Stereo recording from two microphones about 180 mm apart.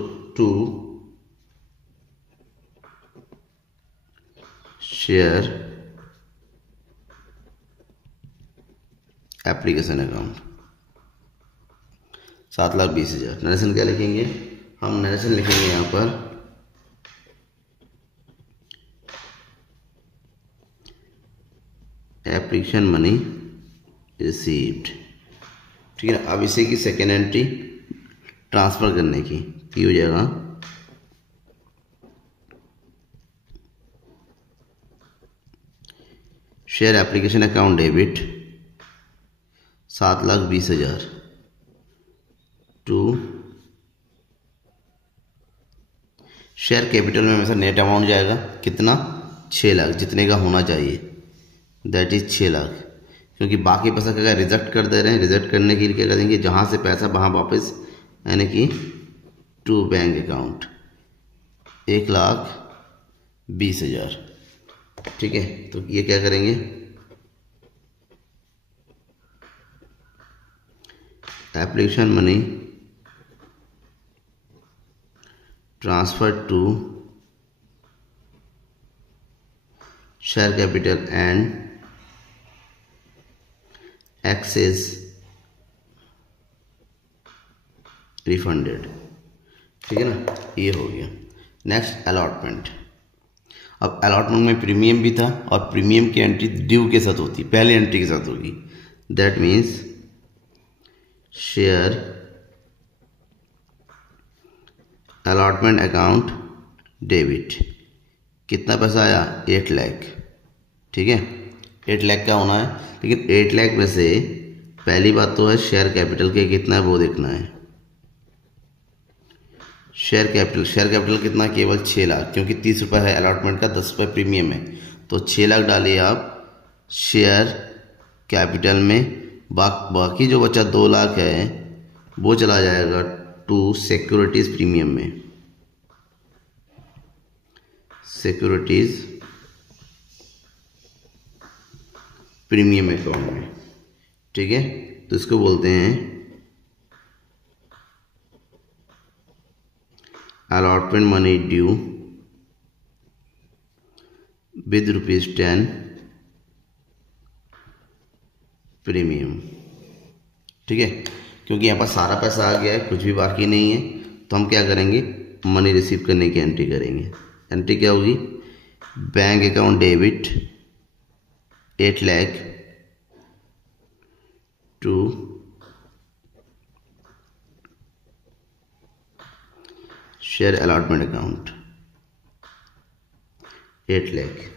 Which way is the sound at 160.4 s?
45° left (ahead or behind).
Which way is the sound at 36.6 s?
55° left (ahead or behind).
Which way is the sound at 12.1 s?
45° left (ahead or behind).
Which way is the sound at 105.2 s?
50° left (ahead or behind).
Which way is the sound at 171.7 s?
50° left (ahead or behind).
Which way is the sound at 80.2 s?
60° left (ahead or behind).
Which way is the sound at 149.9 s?
55° left (ahead or behind).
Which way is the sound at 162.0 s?
55° left (ahead or behind).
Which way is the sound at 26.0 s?
45° left (ahead or behind).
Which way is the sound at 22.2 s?
55° left (ahead or behind).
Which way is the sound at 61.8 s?
50° left (ahead or behind).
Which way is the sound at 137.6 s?
55° left (ahead or behind).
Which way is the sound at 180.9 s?
50° left (ahead or behind).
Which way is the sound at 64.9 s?
55° left (ahead or behind).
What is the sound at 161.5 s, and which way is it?
Speech, 40° left (ahead or behind).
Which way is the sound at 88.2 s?
55° left (ahead or behind).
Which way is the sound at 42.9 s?
55° left (ahead or behind).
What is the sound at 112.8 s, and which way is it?
A man's voice, 50° left (ahead or behind).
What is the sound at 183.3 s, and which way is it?
Bow-wow, 55° left (ahead or behind).